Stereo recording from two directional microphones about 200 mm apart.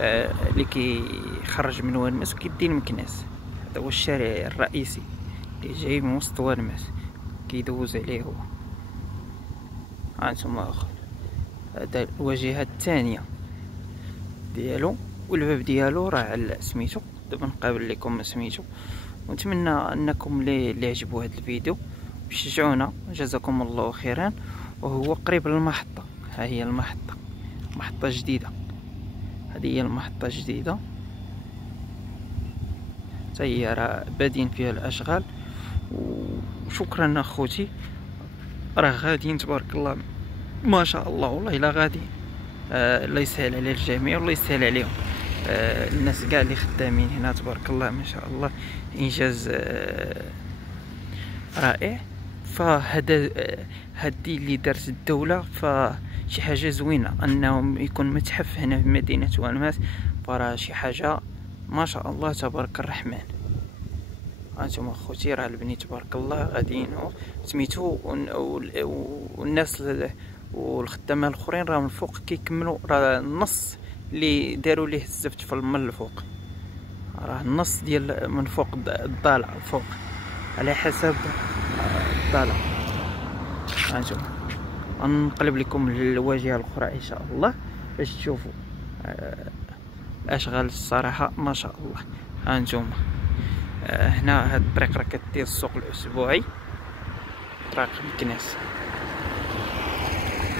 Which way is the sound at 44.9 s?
40° right (ahead or behind).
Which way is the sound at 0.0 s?
5° right (ahead or behind).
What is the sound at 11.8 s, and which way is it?
Speech, centre (ahead or behind).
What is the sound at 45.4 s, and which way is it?
Speech, 5° right (ahead or behind).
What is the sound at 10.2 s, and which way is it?
Speech, 5° left (ahead or behind).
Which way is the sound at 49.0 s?
Centre (ahead or behind).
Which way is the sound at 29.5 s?
Centre (ahead or behind).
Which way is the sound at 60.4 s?
Centre (ahead or behind).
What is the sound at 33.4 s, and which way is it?
Speech, centre (ahead or behind).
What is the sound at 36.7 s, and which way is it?
Speech, centre (ahead or behind).